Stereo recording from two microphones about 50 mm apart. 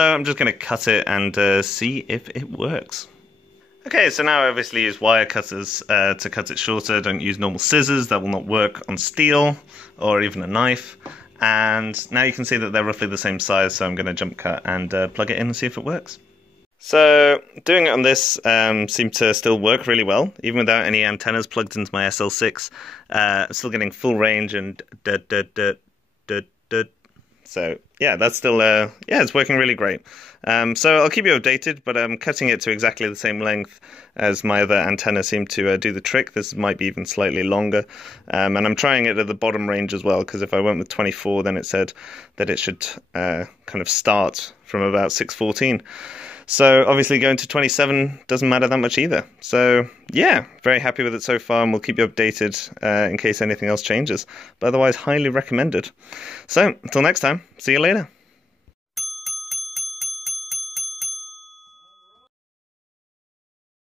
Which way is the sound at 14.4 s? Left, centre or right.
Right.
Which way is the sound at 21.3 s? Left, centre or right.
Centre.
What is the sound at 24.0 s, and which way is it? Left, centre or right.
Speech, right.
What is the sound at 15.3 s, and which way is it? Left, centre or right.
Speech, right.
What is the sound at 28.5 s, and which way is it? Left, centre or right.
Speech, centre.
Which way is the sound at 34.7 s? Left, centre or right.
Centre.